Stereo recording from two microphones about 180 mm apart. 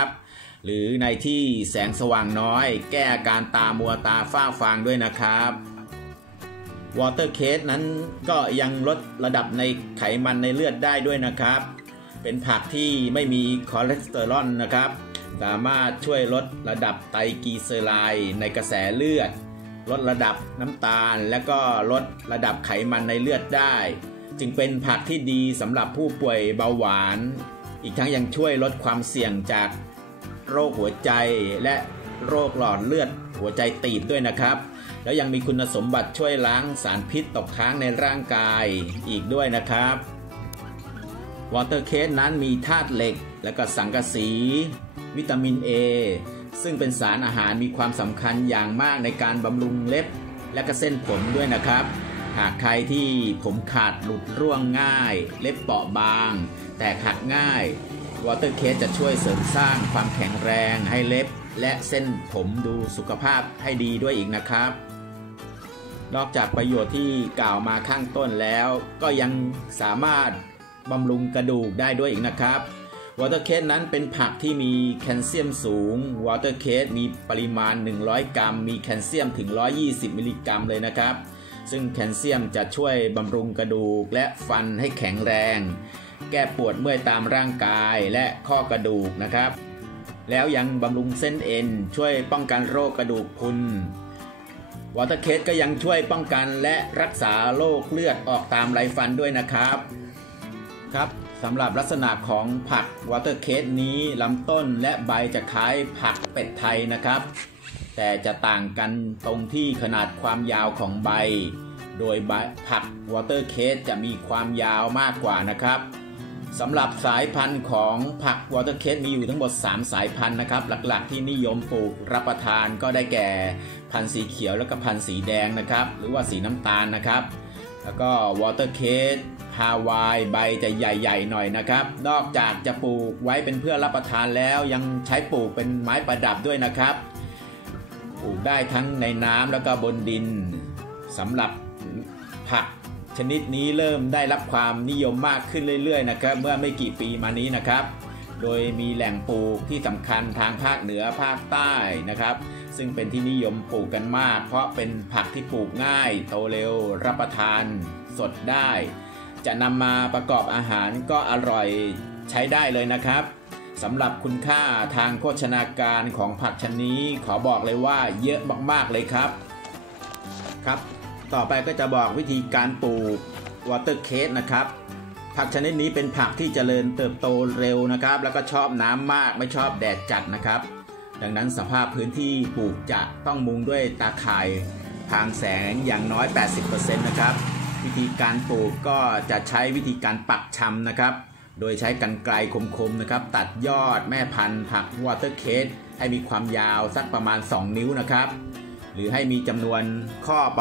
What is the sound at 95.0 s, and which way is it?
Speech, 25° right (ahead or behind).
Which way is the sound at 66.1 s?
25° right (ahead or behind).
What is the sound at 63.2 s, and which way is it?
Speech, 20° right (ahead or behind).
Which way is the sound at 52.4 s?
25° right (ahead or behind).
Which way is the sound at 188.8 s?
20° right (ahead or behind).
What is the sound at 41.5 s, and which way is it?
Speech, 25° right (ahead or behind).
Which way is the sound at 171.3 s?
20° right (ahead or behind).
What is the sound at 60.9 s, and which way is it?
Speech, 20° right (ahead or behind).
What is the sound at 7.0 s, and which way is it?
Speech, 25° right (ahead or behind).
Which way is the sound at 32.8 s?
25° right (ahead or behind).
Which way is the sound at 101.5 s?
25° right (ahead or behind).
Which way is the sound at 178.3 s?
20° right (ahead or behind).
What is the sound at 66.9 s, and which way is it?
Speech, 25° right (ahead or behind).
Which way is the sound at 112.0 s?
25° right (ahead or behind).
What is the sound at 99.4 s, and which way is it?
Speech, 25° right (ahead or behind).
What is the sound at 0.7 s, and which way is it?
Speech, 25° right (ahead or behind).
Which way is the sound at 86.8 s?
25° right (ahead or behind).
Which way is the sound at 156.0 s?
25° right (ahead or behind).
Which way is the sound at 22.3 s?
25° right (ahead or behind).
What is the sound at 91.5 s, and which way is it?
Speech, 25° right (ahead or behind).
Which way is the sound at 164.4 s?
30° right (ahead or behind).